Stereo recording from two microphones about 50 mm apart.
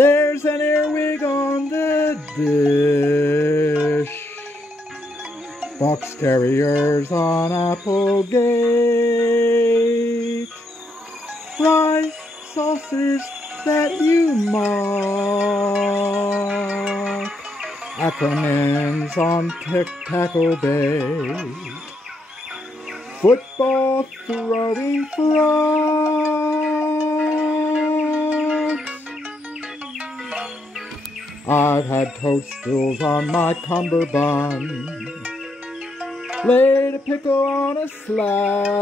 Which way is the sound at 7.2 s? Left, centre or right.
Left.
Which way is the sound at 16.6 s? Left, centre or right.
Centre.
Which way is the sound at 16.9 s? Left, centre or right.
Centre.